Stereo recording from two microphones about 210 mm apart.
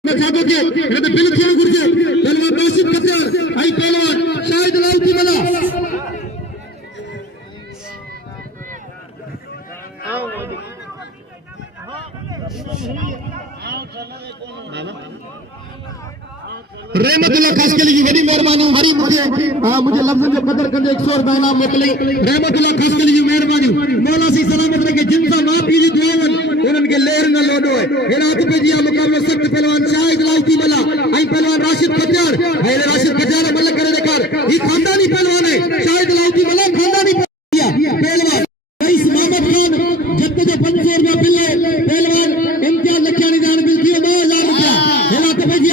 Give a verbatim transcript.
रहमतुल्लाह खास के लिए वॾी महिरबानी वरी मुझे मुझे लफ्ज़ जो कदर कंदे एक सौ रुपया इनाम मोकिले रहमतुल्लाह खास के लिए महिरबानी मौला सी सलामत रखे जिन सां मां पीउ जी दुआवन उन्हनि खे लेर न लोॾो है हेड़ा हथ पे जी मुकाबलो सख्त पहलवान शाहिद लालती मला ऐं पहलवान राशिद कटियार हे राशिद कटियार मल करे ॾेखार ही खानदानी पहलवान है शाहिद लालती मला खानदानी पहलवान रईस मोहम्मद खान जत जो पाँच सौ रुपया बिल है पहलवान इम्तियाज लखियाणी जान बिल दियो दो हज़ार रुपया हेड़ा हथ पे जी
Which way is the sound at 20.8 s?
25° left (ahead or behind).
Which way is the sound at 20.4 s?
15° left (ahead or behind).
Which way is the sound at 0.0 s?
60° left (ahead or behind).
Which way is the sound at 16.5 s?
45° right (ahead or behind).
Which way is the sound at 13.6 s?
50° right (ahead or behind).